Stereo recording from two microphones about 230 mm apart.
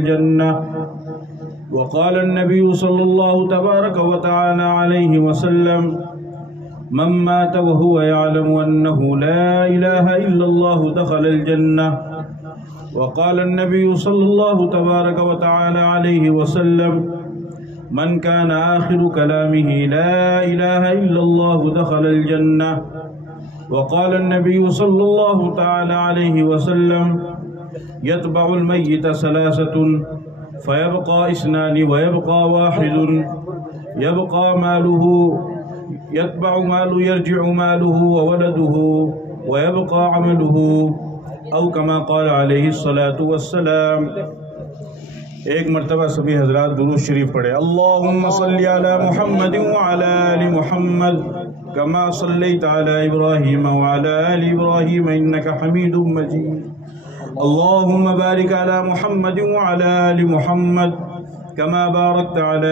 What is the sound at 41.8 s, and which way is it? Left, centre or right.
A man's voice, right.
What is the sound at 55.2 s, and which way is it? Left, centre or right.
Mantra, right.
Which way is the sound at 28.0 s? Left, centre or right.
Right.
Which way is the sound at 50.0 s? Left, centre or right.
Right.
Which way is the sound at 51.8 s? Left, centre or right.
Right.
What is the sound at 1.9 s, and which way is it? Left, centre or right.
A man's voice, right.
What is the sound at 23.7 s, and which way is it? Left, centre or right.
A man's voice, right.